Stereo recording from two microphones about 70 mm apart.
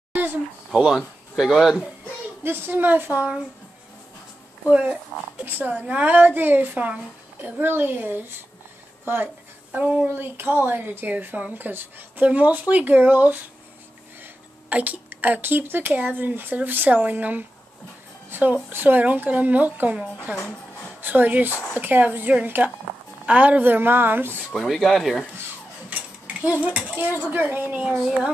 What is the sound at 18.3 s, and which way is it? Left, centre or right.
Music, right.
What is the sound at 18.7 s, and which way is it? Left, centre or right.
Speech, right.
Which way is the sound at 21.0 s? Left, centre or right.
Right.